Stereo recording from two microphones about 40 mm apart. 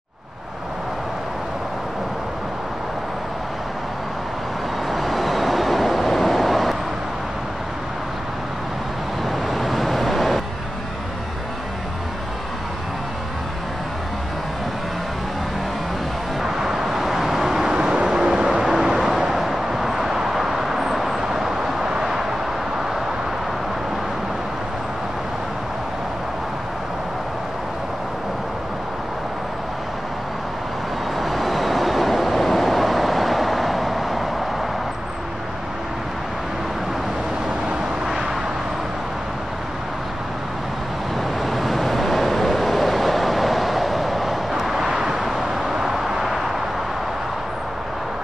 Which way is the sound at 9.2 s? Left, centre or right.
Centre.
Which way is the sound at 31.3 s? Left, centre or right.
Centre.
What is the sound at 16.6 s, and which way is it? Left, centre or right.
Vehicle, centre.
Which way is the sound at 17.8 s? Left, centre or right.
Right.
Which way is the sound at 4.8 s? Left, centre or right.
Centre.